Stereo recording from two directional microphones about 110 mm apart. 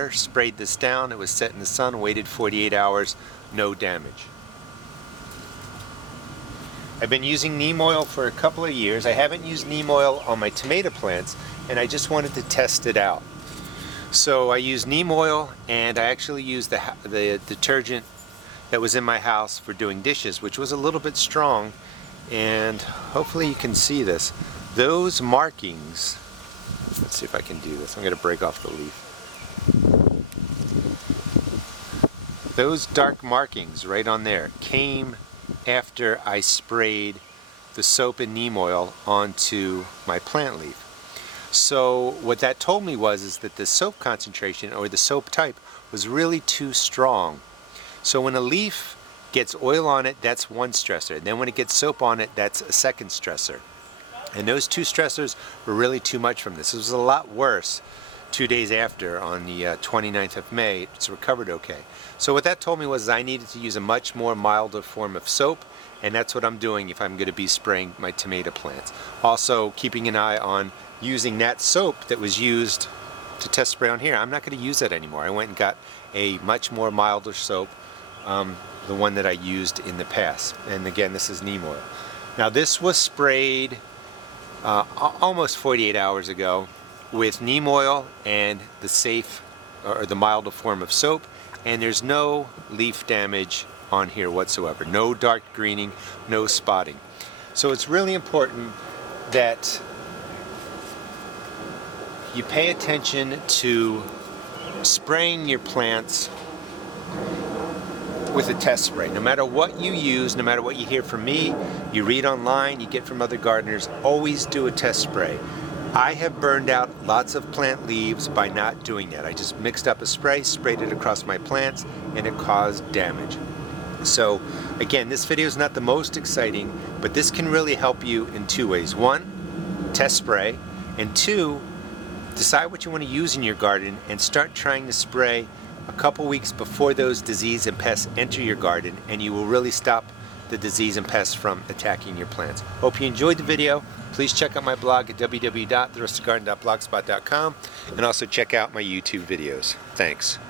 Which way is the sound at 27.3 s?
45° right (ahead or behind).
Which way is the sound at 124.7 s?
45° right (ahead or behind).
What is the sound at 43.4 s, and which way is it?
Speech, 45° right (ahead or behind).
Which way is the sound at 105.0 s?
45° right (ahead or behind).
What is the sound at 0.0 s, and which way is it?
Speech, 45° right (ahead or behind).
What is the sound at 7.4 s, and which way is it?
Speech, 45° right (ahead or behind).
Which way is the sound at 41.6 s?
45° right (ahead or behind).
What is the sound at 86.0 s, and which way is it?
Speech, 55° right (ahead or behind).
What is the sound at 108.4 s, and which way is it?
Speech, 45° right (ahead or behind).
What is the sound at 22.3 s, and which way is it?
Speech, 45° right (ahead or behind).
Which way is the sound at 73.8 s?
50° right (ahead or behind).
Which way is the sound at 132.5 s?
40° right (ahead or behind).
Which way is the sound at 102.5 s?
45° right (ahead or behind).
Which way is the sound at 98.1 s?
45° right (ahead or behind).